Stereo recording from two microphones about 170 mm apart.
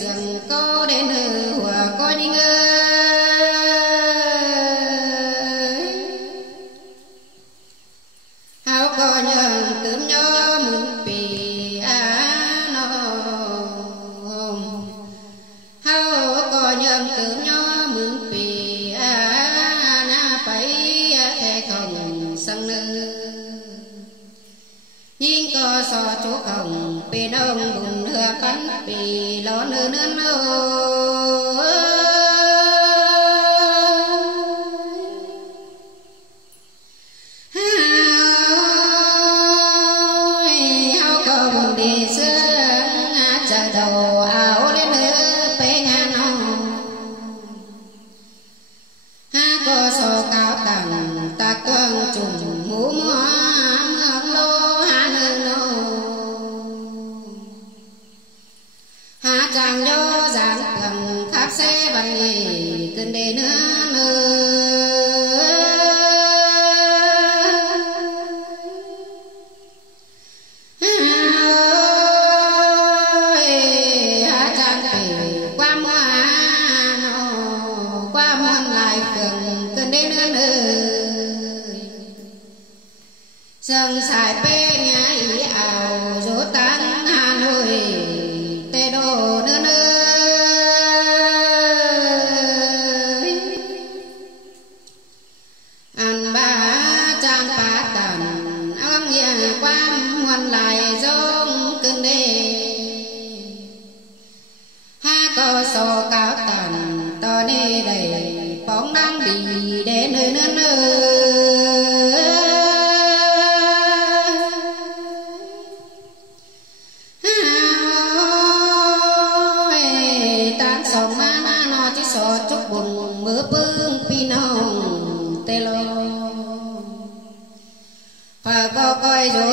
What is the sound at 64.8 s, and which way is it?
Music, 55° right (ahead or behind).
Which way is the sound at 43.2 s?
55° right (ahead or behind).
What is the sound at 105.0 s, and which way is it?
Music, 55° right (ahead or behind).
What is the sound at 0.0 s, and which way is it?
Music, 55° right (ahead or behind).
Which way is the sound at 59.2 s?
55° right (ahead or behind).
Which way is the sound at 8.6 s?
55° right (ahead or behind).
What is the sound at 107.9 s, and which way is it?
Music, 55° right (ahead or behind).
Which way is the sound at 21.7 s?
55° right (ahead or behind).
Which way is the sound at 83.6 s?
55° right (ahead or behind).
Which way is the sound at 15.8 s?
55° right (ahead or behind).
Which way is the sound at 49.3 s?
55° right (ahead or behind).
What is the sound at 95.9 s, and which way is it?
Music, 55° right (ahead or behind).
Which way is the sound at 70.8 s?
55° right (ahead or behind).